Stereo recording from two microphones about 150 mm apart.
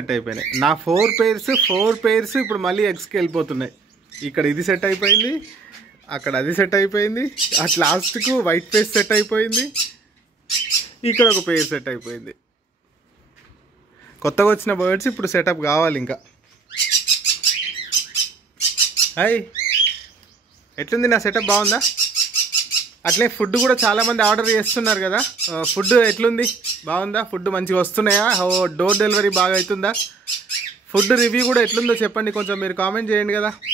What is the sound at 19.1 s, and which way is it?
Squawk, 10° left (ahead or behind).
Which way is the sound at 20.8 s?
20° left (ahead or behind).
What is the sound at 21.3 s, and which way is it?
Speech, 5° left (ahead or behind).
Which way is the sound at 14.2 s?
15° left (ahead or behind).